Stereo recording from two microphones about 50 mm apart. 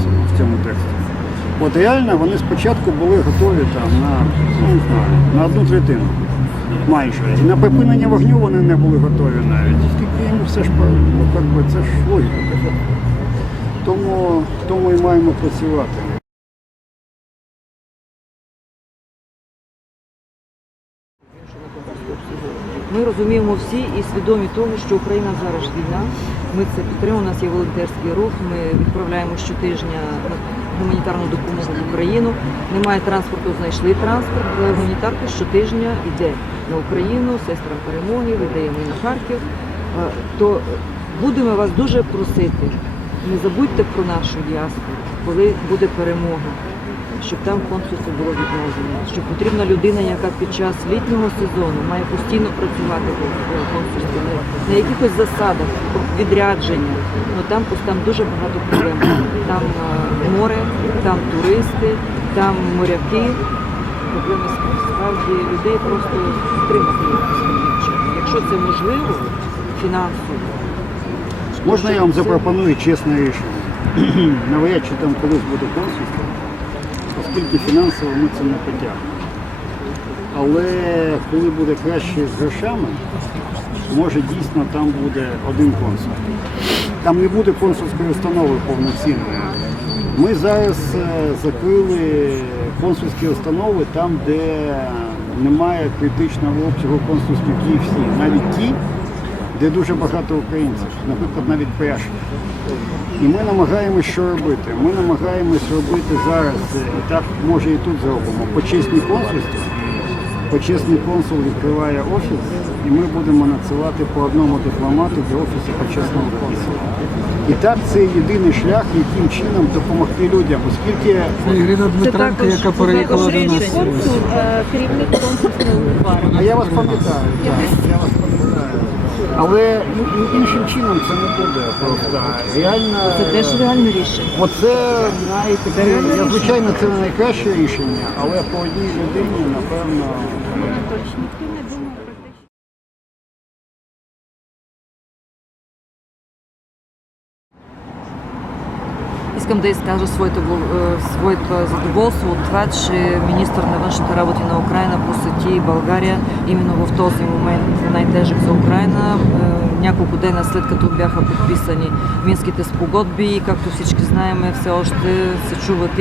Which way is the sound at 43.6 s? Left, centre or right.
Left.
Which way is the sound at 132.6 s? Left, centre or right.
Right.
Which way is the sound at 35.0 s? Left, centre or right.
Centre.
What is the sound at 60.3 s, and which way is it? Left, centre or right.
Speech, left.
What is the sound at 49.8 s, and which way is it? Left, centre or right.
Speech, left.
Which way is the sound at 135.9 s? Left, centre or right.
Left.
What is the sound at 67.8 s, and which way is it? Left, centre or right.
Speech, left.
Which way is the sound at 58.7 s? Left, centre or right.
Right.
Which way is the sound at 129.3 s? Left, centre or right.
Right.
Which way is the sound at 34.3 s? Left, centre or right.
Left.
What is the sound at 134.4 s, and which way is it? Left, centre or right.
Speech, right.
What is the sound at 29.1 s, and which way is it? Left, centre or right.
Speech, centre.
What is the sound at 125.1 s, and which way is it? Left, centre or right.
Speech, left.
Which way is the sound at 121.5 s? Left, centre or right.
Left.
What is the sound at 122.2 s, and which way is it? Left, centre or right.
Speech, left.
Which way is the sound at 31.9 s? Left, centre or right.
Centre.